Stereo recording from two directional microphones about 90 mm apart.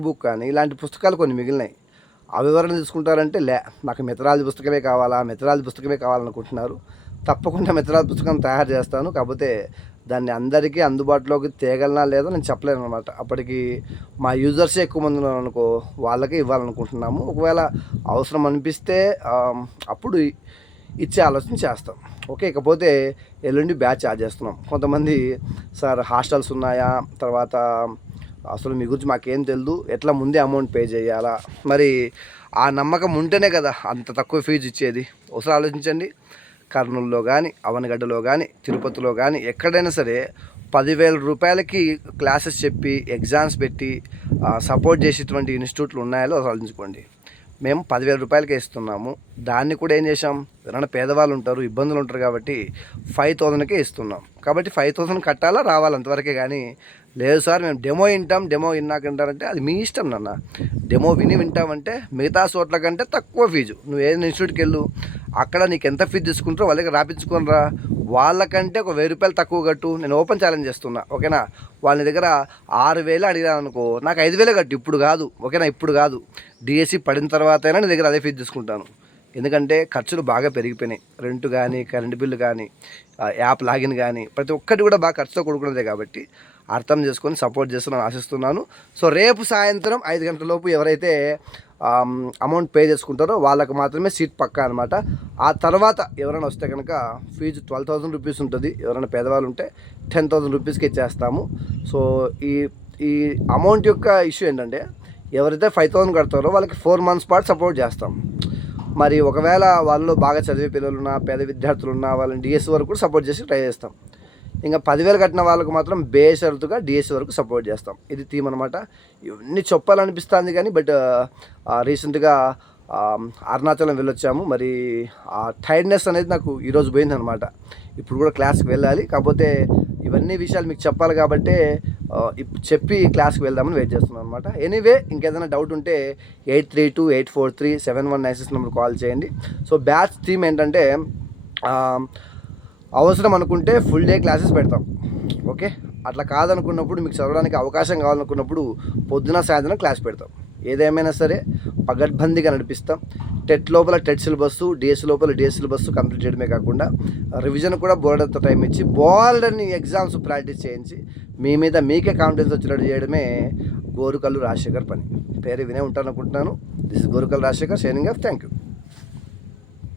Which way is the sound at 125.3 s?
15° right (ahead or behind).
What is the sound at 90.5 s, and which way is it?
Speech, 10° right (ahead or behind).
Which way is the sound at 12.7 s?
25° right (ahead or behind).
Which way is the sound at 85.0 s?
10° right (ahead or behind).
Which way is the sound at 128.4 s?
10° right (ahead or behind).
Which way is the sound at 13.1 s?
10° right (ahead or behind).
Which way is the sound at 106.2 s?
15° right (ahead or behind).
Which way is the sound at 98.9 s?
25° right (ahead or behind).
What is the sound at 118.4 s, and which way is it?
Speech, 25° right (ahead or behind).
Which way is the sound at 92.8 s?
10° right (ahead or behind).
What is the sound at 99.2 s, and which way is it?
Speech, 10° right (ahead or behind).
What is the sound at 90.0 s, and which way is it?
A man's voice, 40° right (ahead or behind).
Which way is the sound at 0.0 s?
10° right (ahead or behind).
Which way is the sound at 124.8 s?
35° right (ahead or behind).